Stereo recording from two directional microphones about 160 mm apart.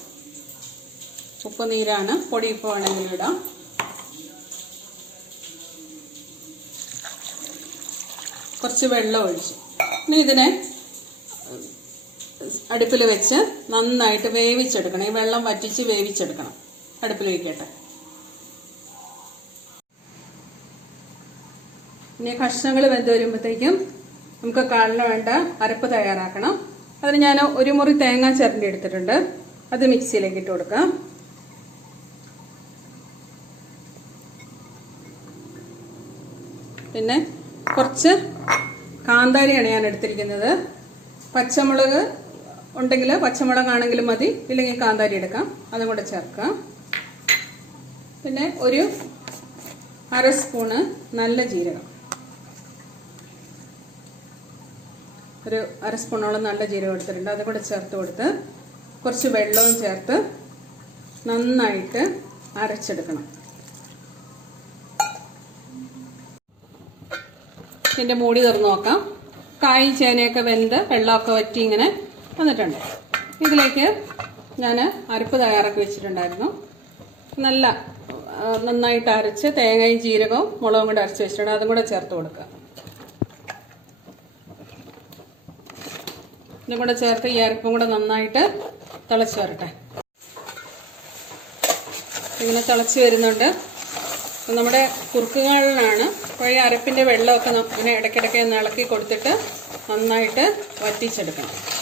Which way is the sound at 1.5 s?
20° right (ahead or behind).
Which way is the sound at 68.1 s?
45° right (ahead or behind).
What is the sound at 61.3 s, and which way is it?
A woman's voice, 20° right (ahead or behind).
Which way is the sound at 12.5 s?
25° right (ahead or behind).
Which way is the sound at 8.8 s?
25° right (ahead or behind).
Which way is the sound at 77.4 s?
45° right (ahead or behind).